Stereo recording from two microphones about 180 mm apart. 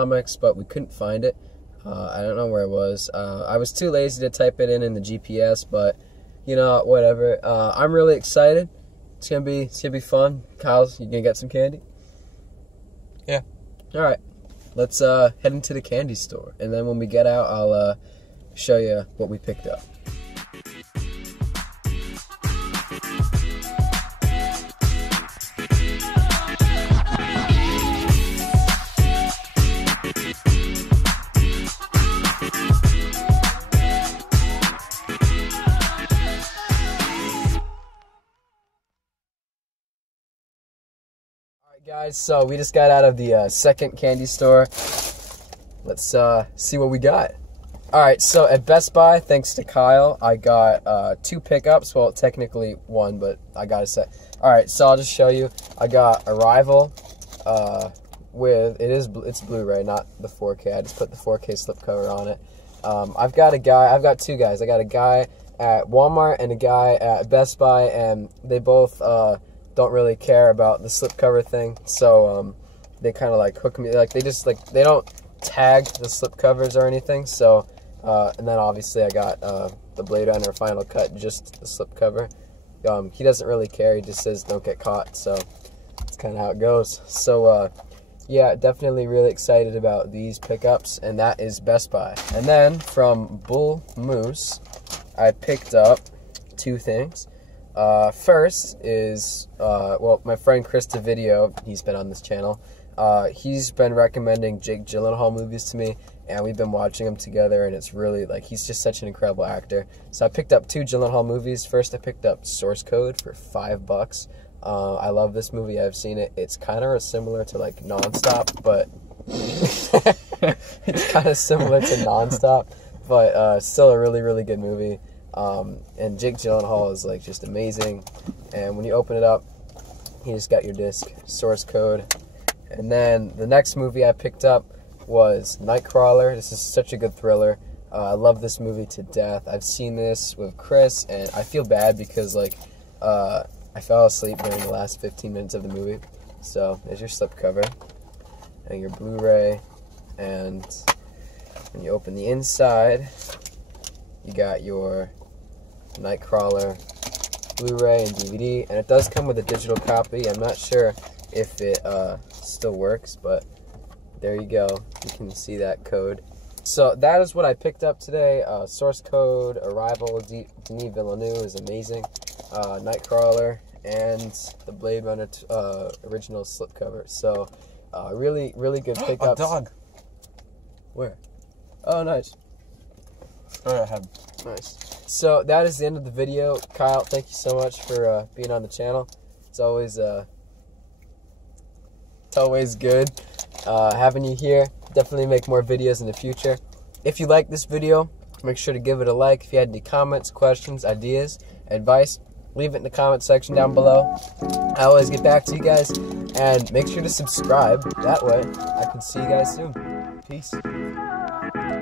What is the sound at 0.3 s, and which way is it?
Speech, 25° left (ahead or behind).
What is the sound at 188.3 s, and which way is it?
Speech, 40° left (ahead or behind).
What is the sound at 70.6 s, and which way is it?
Speech, 40° left (ahead or behind).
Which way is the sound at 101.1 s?
45° left (ahead or behind).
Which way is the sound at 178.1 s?
40° left (ahead or behind).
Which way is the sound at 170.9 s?
35° left (ahead or behind).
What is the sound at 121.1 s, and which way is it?
Speech, 40° left (ahead or behind).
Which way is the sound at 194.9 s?
40° left (ahead or behind).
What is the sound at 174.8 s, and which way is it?
Speech, 40° left (ahead or behind).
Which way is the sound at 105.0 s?
40° left (ahead or behind).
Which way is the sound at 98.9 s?
45° left (ahead or behind).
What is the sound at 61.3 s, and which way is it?
Speech, 30° left (ahead or behind).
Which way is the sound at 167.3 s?
40° left (ahead or behind).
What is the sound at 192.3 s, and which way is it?
Speech, 40° left (ahead or behind).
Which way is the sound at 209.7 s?
Centre (ahead or behind).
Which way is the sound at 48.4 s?
40° left (ahead or behind).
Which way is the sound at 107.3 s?
45° left (ahead or behind).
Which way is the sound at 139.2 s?
40° left (ahead or behind).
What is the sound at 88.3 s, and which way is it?
Speech, 35° left (ahead or behind).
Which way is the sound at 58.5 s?
35° left (ahead or behind).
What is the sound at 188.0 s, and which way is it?
Speech, 40° left (ahead or behind).